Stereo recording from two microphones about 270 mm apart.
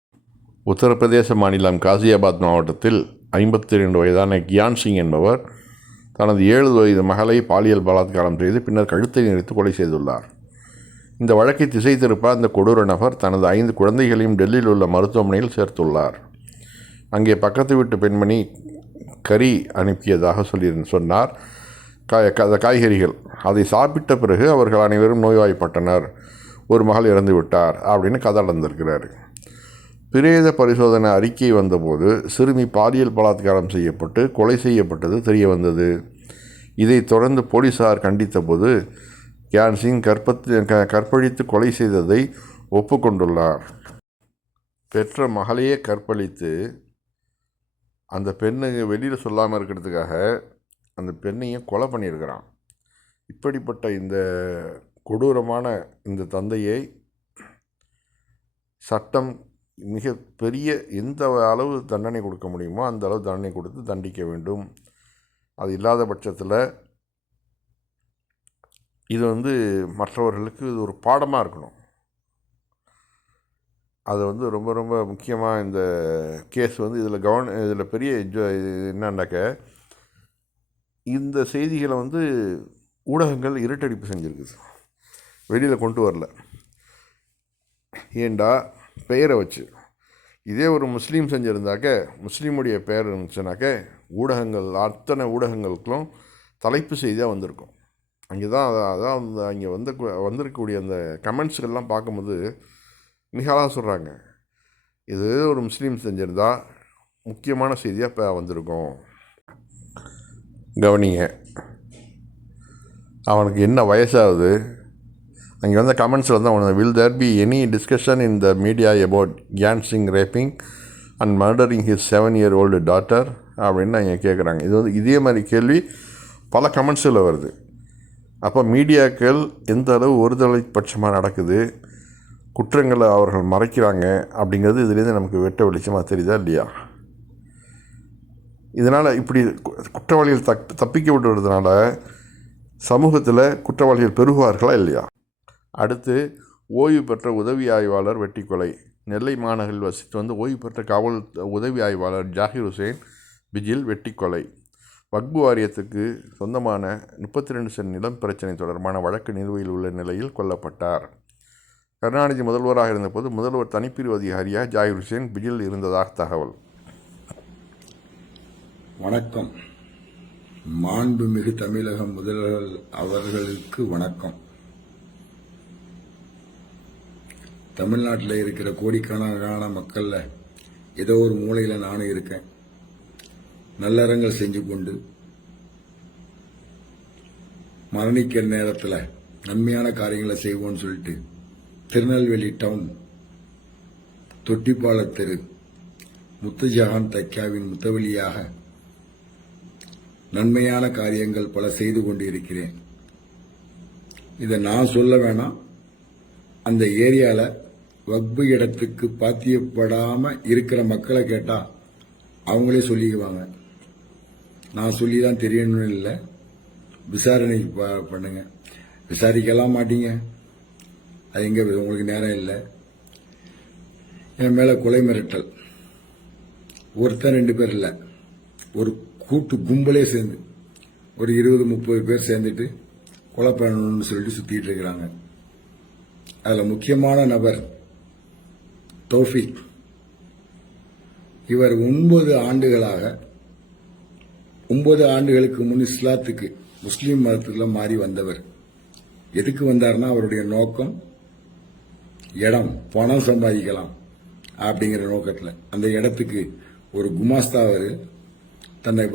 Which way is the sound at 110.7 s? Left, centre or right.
Centre.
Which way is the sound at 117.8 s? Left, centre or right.
Centre.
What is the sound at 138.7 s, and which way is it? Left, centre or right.
Speech, centre.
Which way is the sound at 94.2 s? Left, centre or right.
Centre.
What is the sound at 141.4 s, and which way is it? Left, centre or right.
A man's voice, centre.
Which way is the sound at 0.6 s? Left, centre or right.
Centre.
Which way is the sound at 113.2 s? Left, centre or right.
Centre.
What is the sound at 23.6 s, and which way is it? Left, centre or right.
Speech, centre.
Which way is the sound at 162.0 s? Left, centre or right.
Centre.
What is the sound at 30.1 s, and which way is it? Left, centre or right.
Speech, centre.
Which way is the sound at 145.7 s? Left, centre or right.
Centre.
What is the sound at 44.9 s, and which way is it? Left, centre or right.
Speech, centre.